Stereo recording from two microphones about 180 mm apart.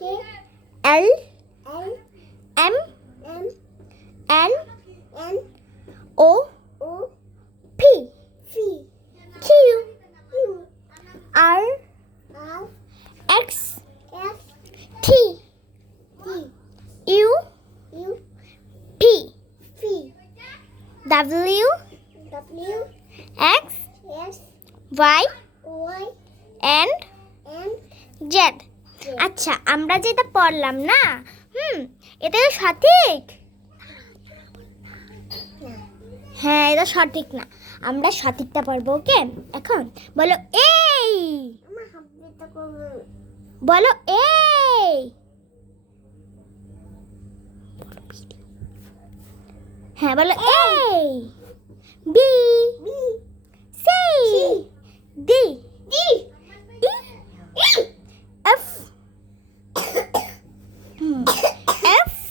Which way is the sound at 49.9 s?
25° right (ahead or behind).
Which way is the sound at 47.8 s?
30° right (ahead or behind).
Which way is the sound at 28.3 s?
5° right (ahead or behind).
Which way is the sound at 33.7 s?
20° right (ahead or behind).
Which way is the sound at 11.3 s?
15° right (ahead or behind).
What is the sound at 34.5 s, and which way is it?
Music, 30° right (ahead or behind).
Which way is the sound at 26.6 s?
10° right (ahead or behind).